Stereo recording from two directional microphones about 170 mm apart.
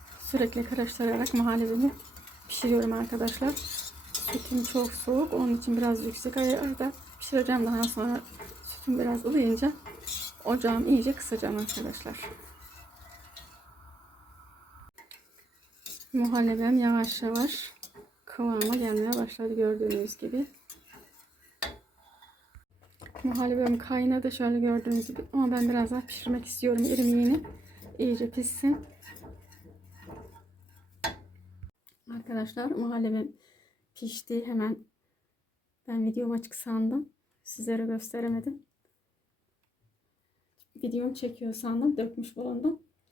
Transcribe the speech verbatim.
Sürekli karıştırarak muhallebimi pişiriyorum arkadaşlar. Sütüm çok soğuk. Onun için biraz yüksek ayarda pişireceğim. Daha sonra sütüm biraz ılıyınca ocağımı iyice kısacağım arkadaşlar. Muhallebim yavaş yavaş kıvama gelmeye başladı gördüğünüz gibi. Muhallebim kaynadı şöyle gördüğünüz gibi. Ama ben biraz daha pişirmek istiyorum. İrmiğini iyice pişsin. Arkadaşlar muhallebim pişti. Hemen ben videom açık sandım. Sizlere gösteremedim. Videomu çekiyor sandım. Dökmüş bulundum.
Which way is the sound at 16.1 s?
20° right (ahead or behind).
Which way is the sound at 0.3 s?
15° right (ahead or behind).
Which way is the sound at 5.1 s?
20° right (ahead or behind).